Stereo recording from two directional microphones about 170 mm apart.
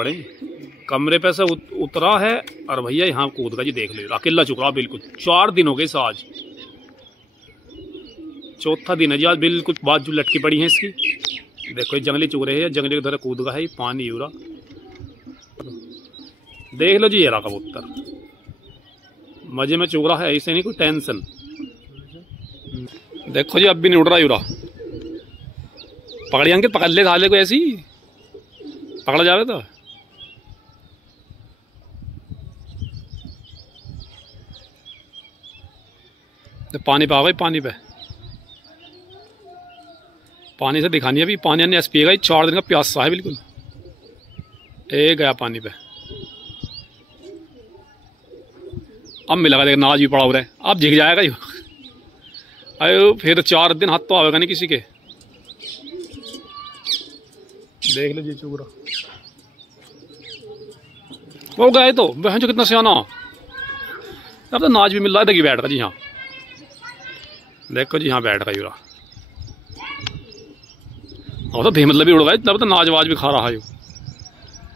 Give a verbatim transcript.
बड़े कमरे पे से उतरा है और भैया यहाँ कूद का जी देख लो, अकेला चुका बिल्कुल। चार दिन हो गए इस आज, चौथा दिन है जी आज। बिल्कुल बाजू लटकी पड़ी है इसकी, देखो ये जंगली चुग रहे हैं, जंगली उधर कूद का है, पानी यूरा देख लो जी। ये रहा कबूतर मजे में चुग रहा है, ऐसे नहीं कोई टेंशन। देखो जी अब भी नहीं उड़ रहा यूरा, पकड़ी अंकित पकड़ ले साले को, ऐसी पकड़ा जावे तो। तो पानी पे आ गई, पानी पे पानी से दिखानी है अभी, पानी ने पिएगा, चार दिन का प्यासा है बिल्कुल। एक गया पानी पे, अब मिलेगा लेकिन नाज भी पड़ा हो रहा है, अब झिक जाएगा यू। अयो फिर चार दिन हाथ तो आवेगा नहीं किसी के। देख लीजिए चूरा वो गए तो बहन जो कितना सियाना, अब तो नाच भी मिल रहा है। देखिए बैठ रहा जी हाँ, देखो जी हाँ बैठ रहा यूरा। और तो भी मतलब भी उड़ गया, तब तो नाच वाज भी खा रहा है।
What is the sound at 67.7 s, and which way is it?
Speech, 5° right (ahead or behind).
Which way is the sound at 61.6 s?
5° right (ahead or behind).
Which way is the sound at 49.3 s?
Centre (ahead or behind).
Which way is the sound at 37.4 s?
Centre (ahead or behind).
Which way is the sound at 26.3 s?
5° right (ahead or behind).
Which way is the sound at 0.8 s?
Centre (ahead or behind).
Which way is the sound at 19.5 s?
10° right (ahead or behind).